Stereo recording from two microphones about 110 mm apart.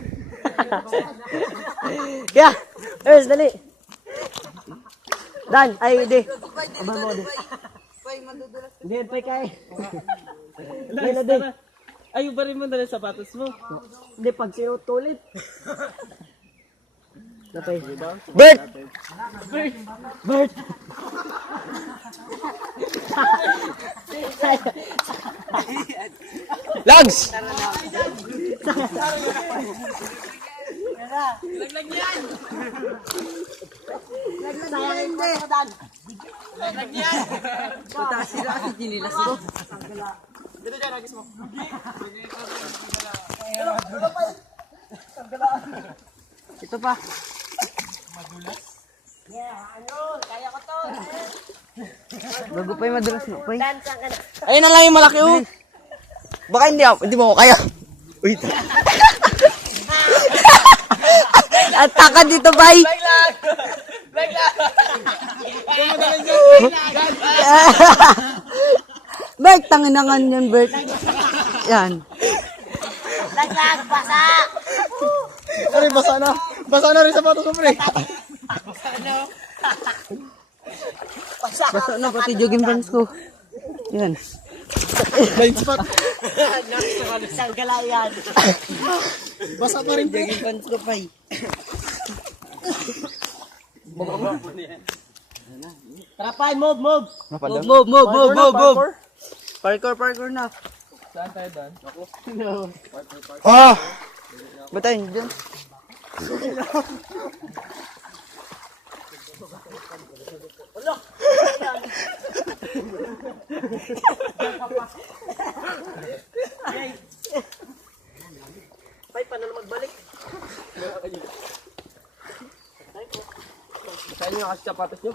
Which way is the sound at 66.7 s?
90° right.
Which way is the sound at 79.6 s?
85° right.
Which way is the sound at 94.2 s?
25° right (ahead or behind).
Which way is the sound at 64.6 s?
90° right.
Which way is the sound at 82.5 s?
90° right.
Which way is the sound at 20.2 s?
60° right (ahead or behind).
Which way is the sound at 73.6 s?
15° right (ahead or behind).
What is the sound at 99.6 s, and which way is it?
Speech, centre (ahead or behind).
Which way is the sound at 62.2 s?
20° left (ahead or behind).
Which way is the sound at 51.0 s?
55° left (ahead or behind).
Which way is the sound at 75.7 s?
35° right (ahead or behind).